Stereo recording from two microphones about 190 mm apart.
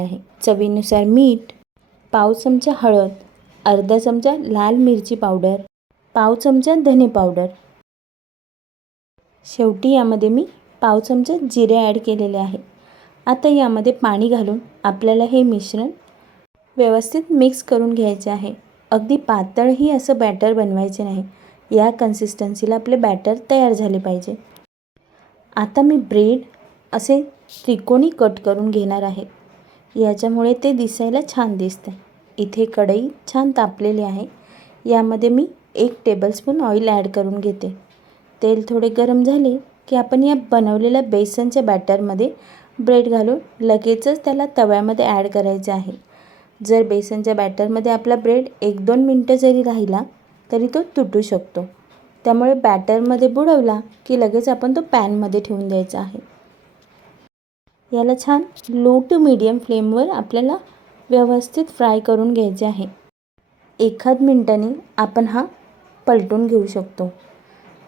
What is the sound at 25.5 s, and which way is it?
A woman's voice, 20° right (ahead or behind).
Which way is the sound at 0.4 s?
35° right (ahead or behind).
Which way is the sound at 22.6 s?
20° right (ahead or behind).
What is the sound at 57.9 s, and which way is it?
A woman's voice, 25° right (ahead or behind).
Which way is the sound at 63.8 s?
20° right (ahead or behind).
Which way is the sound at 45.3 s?
20° right (ahead or behind).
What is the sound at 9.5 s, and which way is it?
A woman's voice, 30° right (ahead or behind).